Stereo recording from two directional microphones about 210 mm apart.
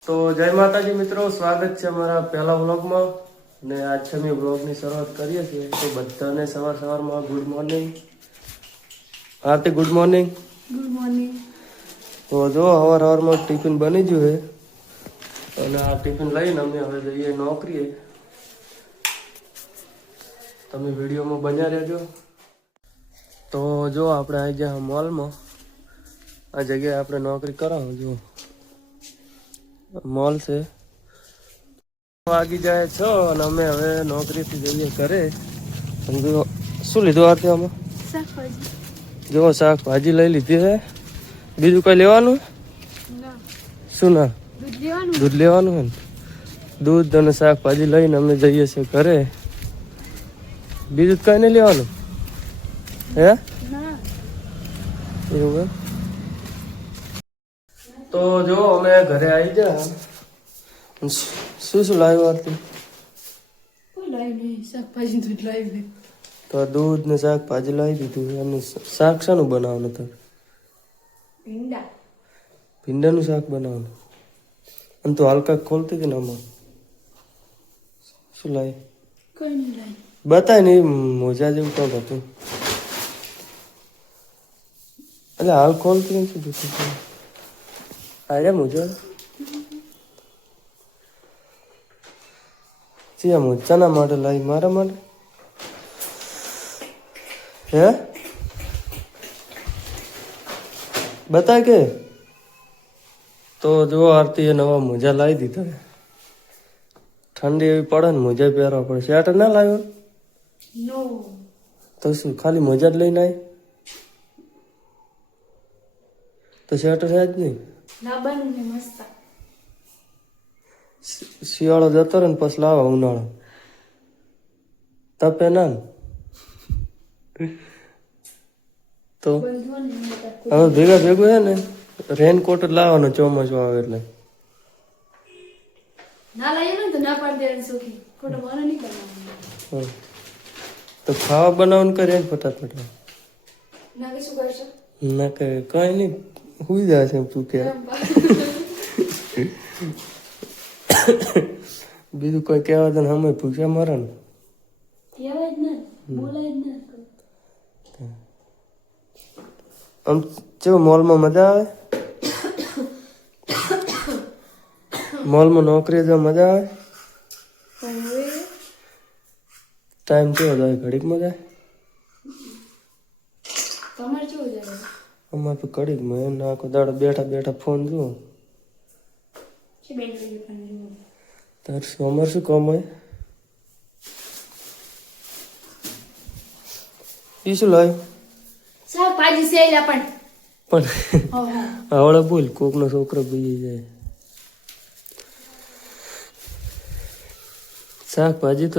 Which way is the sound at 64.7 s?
45° left (ahead or behind).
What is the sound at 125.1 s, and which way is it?
Speech, 10° right (ahead or behind).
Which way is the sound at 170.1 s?
5° right (ahead or behind).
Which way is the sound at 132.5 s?
10° right (ahead or behind).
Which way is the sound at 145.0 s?
20° right (ahead or behind).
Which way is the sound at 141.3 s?
Centre (ahead or behind).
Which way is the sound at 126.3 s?
Centre (ahead or behind).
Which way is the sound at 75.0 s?
15° right (ahead or behind).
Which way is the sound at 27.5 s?
25° right (ahead or behind).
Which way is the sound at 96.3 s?
Centre (ahead or behind).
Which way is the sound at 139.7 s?
25° right (ahead or behind).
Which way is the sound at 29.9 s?
5° left (ahead or behind).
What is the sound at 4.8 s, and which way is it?
Speech, 10° right (ahead or behind).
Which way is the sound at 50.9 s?
5° left (ahead or behind).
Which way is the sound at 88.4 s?
10° left (ahead or behind).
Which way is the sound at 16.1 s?
15° right (ahead or behind).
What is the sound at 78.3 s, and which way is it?
Speech, 5° left (ahead or behind).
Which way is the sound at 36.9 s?
Centre (ahead or behind).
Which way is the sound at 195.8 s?
5° right (ahead or behind).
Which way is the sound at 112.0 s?
15° right (ahead or behind).